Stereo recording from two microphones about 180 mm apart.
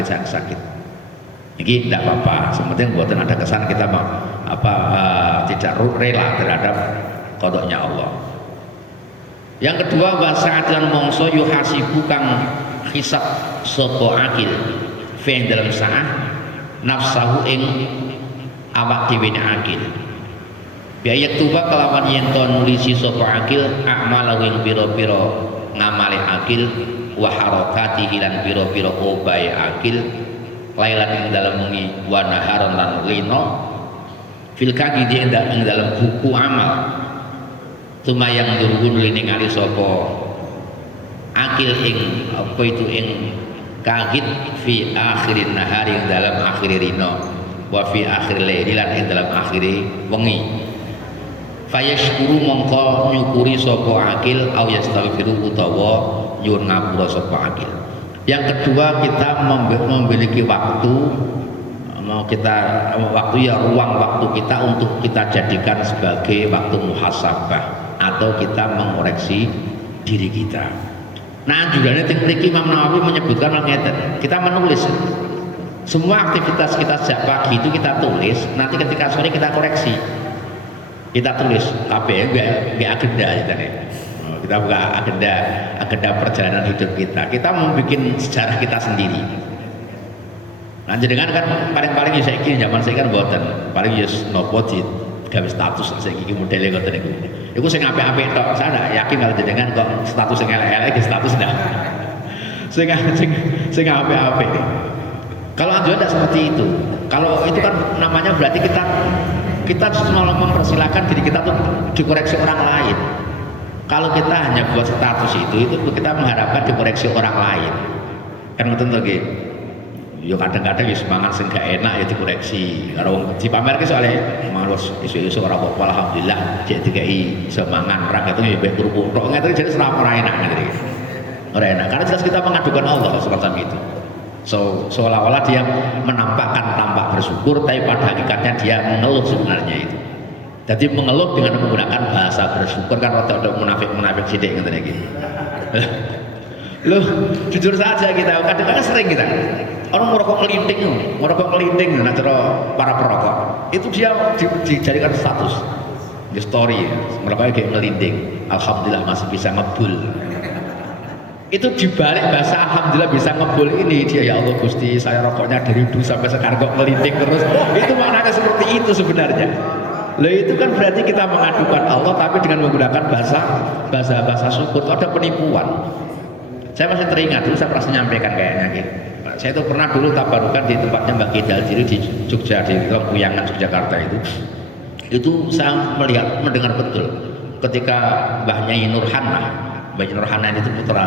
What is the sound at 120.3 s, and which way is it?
A man's voice, 40° left (ahead or behind).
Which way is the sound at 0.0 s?
40° left (ahead or behind).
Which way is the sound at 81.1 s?
40° left (ahead or behind).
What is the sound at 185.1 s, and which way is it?
A man's voice, 40° left (ahead or behind).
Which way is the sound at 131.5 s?
40° left (ahead or behind).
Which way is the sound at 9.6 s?
40° left (ahead or behind).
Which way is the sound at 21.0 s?
40° left (ahead or behind).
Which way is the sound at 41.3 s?
40° left (ahead or behind).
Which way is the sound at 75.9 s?
40° left (ahead or behind).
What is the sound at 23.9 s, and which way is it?
A man's voice, 40° left (ahead or behind).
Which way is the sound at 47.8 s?
40° left (ahead or behind).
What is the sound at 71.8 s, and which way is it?
A man's voice, 40° left (ahead or behind).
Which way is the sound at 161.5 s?
40° left (ahead or behind).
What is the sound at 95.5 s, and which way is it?
A man's voice, 40° left (ahead or behind).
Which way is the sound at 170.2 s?
40° left (ahead or behind).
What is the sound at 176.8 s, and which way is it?
A man's voice, 40° left (ahead or behind).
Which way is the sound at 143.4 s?
40° left (ahead or behind).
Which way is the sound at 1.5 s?
40° left (ahead or behind).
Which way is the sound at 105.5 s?
40° left (ahead or behind).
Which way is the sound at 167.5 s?
40° left (ahead or behind).